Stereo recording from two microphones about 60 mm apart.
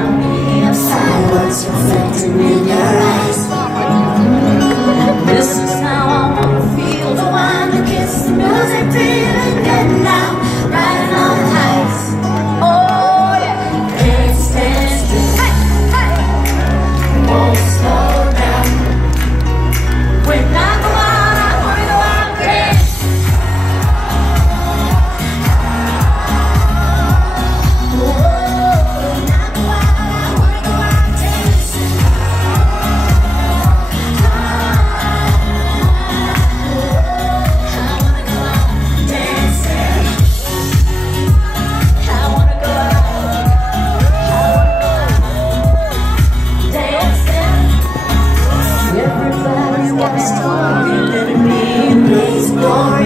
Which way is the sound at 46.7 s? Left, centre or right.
Centre.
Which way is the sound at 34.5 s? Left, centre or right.
Centre.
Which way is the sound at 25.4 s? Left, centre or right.
Centre.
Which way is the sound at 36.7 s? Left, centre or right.
Centre.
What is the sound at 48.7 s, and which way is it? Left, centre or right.
Music, centre.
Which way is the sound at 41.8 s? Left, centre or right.
Centre.